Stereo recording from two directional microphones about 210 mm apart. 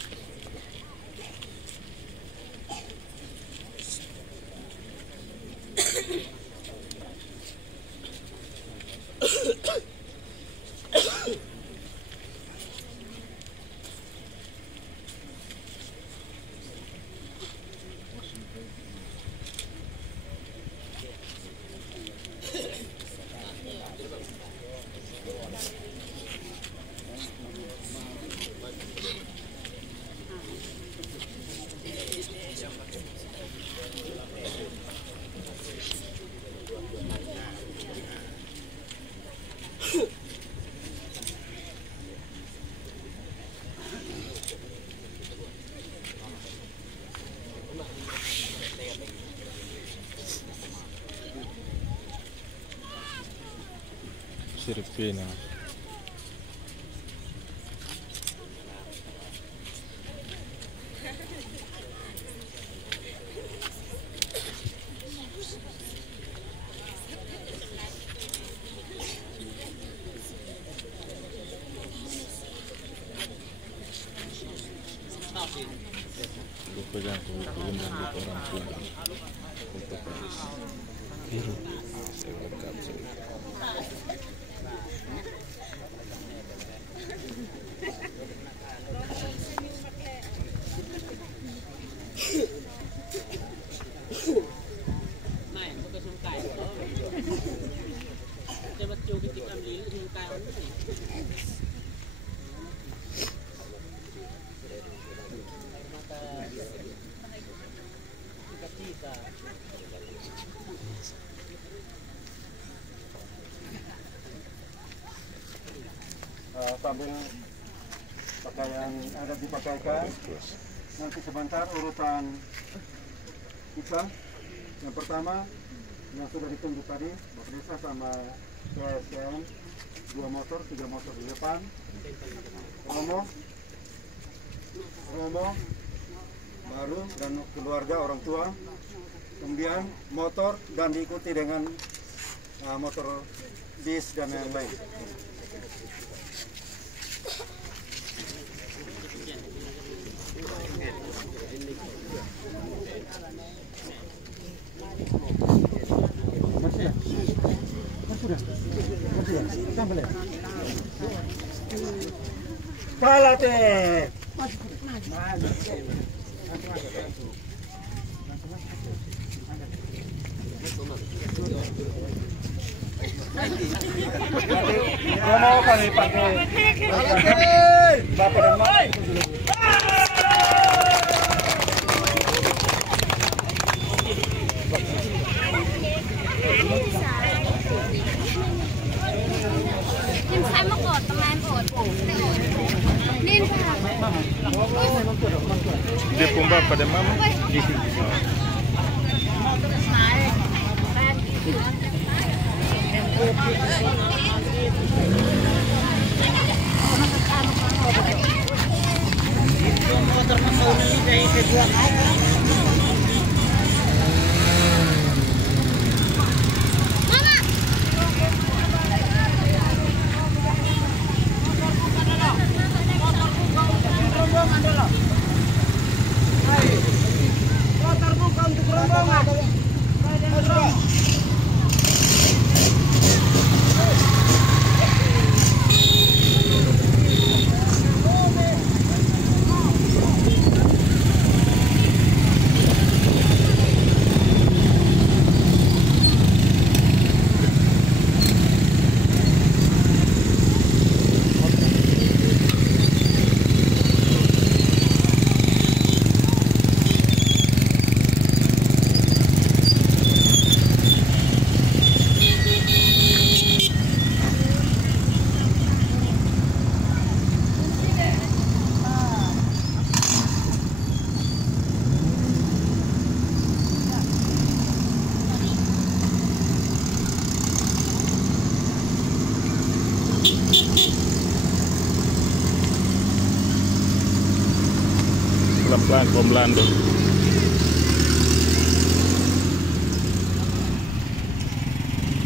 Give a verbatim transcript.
Filipina. Lupa jangan kumpulkan dan lupa orang tua untuk habis biru saya lengkap sekali. Uh, sambil pakaian ada dipakaikan, nanti sebentar urutan kita. Yang pertama yang sudah ditunjuk tadi, Bapak Desa sama P S N, dua motor, tiga motor di depan. Romo, Romo, baru dan keluarga orang tua. Kemudian motor dan diikuti dengan uh, motor bis dan yang lain. Masih ya? Masih ya? Masih ya? Tambah ya? Kalah teh! Gua mau kali pakai bapak dan mak. Nin saya mauกดtemanกด Nin dia kumba pada mama di sini. Motor masuk ini dari kedua pelan-pelan Komlando.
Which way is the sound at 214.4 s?
50° right (ahead or behind).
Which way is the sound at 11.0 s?
20° left (ahead or behind).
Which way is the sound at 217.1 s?
50° left (ahead or behind).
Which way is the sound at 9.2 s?
25° left (ahead or behind).